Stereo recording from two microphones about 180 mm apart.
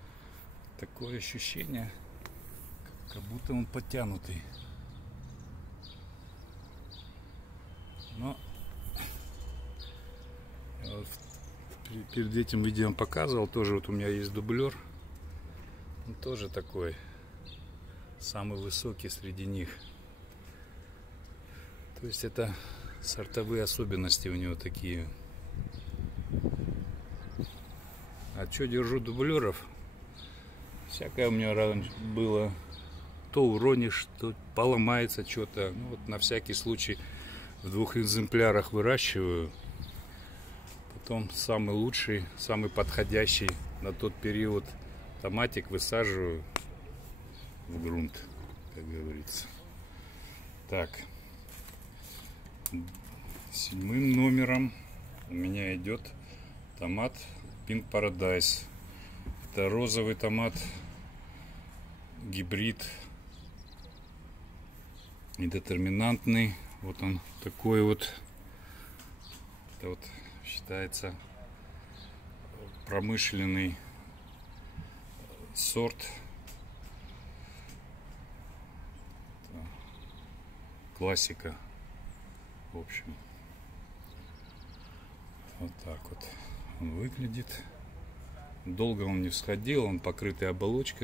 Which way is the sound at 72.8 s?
10° left (ahead or behind).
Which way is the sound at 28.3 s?
15° left (ahead or behind).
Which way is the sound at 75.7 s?
10° left (ahead or behind).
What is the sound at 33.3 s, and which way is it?
Speech, 15° left (ahead or behind).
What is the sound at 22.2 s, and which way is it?
Speech, 5° left (ahead or behind).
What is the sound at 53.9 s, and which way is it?
Speech, 20° left (ahead or behind).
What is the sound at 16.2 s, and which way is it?
Speech, centre (ahead or behind).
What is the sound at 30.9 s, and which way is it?
Speech, 5° right (ahead or behind).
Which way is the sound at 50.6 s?
15° left (ahead or behind).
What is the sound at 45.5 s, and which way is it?
Speech, 10° left (ahead or behind).